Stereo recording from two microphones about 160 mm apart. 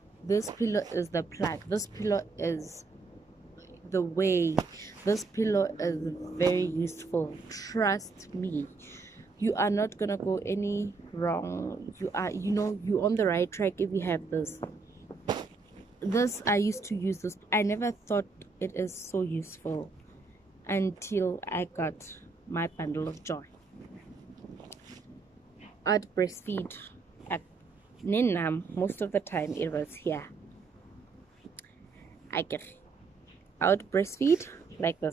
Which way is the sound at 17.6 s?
15° left (ahead or behind).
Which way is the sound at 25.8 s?
20° left (ahead or behind).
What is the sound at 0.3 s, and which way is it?
A woman's voice, 20° left (ahead or behind).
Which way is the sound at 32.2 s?
15° left (ahead or behind).